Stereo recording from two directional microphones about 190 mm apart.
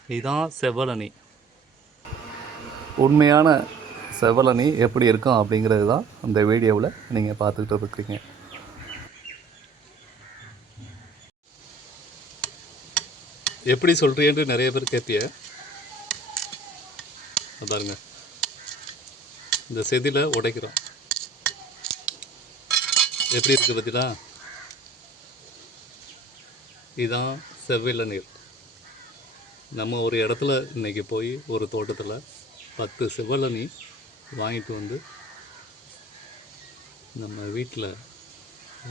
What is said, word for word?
இதுதான் செவ்வலணி. உண்மையான செவ்வலணி எப்படி இருக்கும் அப்படிங்கிறது தான் இந்த வீடியோவில் நீங்கள் பார்த்துக்கிட்டு இருக்கிறீங்க. எப்படி சொல்கிறீன்னு நிறைய பேர் கேட்பிய. பாருங்க, இந்த செதில உடைக்கிறோம். எப்படி இருக்குது பார்த்தீங்களா? இதுதான் செவ்வலநீர். நம்ம ஒரு இடத்துல இன்றைக்கி போய் ஒரு தோட்டத்தில் பத்து செவ்வலனி வாங்கிட்டு வந்து நம்ம வீட்டில்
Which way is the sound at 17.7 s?
55° left (ahead or behind).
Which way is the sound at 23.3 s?
65° left (ahead or behind).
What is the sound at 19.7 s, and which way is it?
Speech, 60° left (ahead or behind).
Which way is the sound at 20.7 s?
Centre (ahead or behind).